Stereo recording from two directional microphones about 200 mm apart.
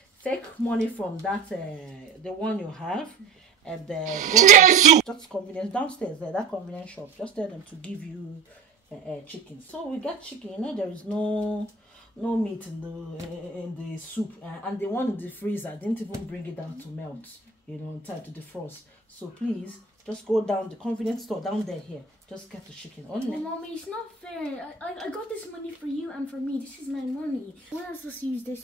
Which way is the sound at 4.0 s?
40° right (ahead or behind).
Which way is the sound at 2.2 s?
5° left (ahead or behind).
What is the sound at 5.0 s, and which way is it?
Speech, 5° left (ahead or behind).